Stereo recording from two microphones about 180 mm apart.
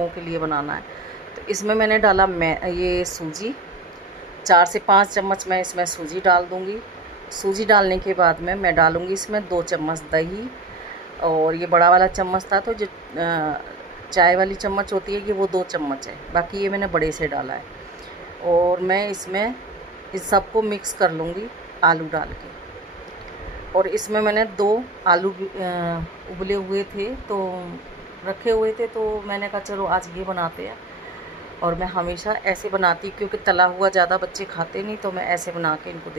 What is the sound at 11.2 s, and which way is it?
A woman's voice, 25° right (ahead or behind).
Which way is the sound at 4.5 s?
20° right (ahead or behind).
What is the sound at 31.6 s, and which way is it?
A woman's voice, 20° right (ahead or behind).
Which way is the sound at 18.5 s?
25° right (ahead or behind).